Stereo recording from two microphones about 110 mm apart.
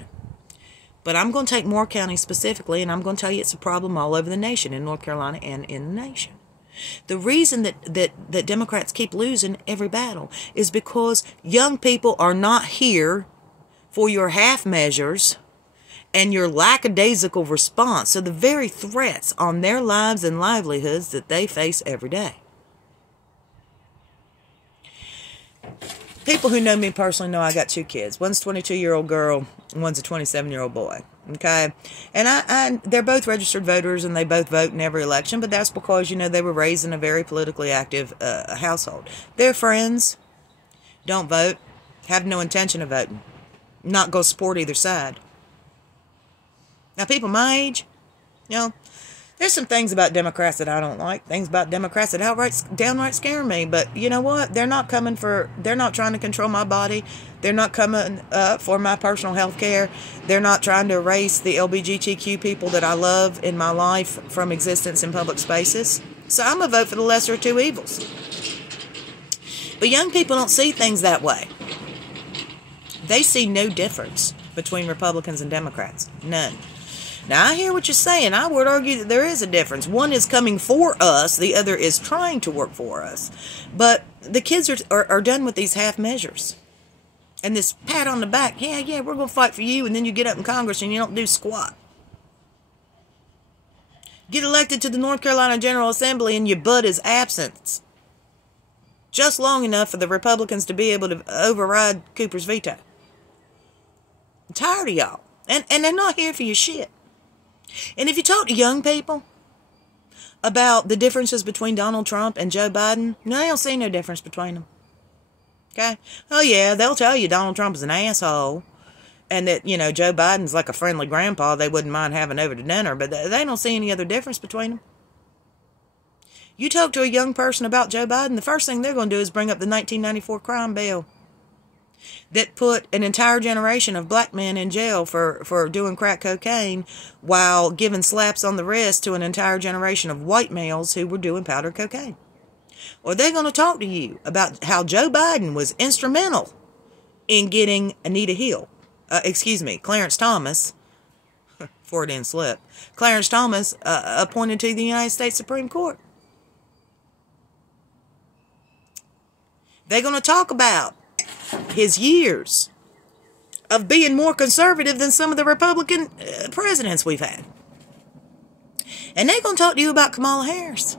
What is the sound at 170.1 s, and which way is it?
Speech, 5° left (ahead or behind).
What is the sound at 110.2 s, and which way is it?
Speech, 5° left (ahead or behind).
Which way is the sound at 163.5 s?
5° left (ahead or behind).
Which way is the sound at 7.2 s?
5° left (ahead or behind).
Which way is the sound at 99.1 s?
Centre (ahead or behind).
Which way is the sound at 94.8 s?
5° left (ahead or behind).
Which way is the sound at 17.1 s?
5° left (ahead or behind).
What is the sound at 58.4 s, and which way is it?
Speech, 5° left (ahead or behind).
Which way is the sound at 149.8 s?
5° left (ahead or behind).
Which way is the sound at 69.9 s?
5° left (ahead or behind).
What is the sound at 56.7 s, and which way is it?
Speech, 5° left (ahead or behind).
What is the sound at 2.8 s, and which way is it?
Speech, 40° left (ahead or behind).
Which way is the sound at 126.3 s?
5° left (ahead or behind).